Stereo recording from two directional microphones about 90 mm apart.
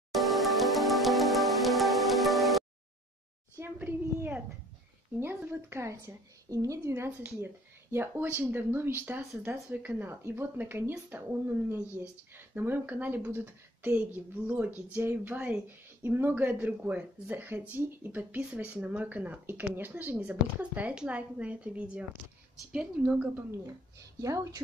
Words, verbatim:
Всем привет! Меня зовут Катя, и мне двенадцать лет. Я очень давно мечтала создать свой канал, и вот наконец-то он у меня есть. На моем канале будут теги, влоги, ди ай вай и многое другое. Заходи и подписывайся на мой канал. И, конечно же, не забудь поставить лайк на это видео. Теперь немного обо мне. Я учу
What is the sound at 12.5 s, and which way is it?
A woman's voice, 20° right (ahead or behind).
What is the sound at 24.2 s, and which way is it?
Speech, 40° right (ahead or behind).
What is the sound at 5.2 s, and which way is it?
A woman's voice, 25° right (ahead or behind).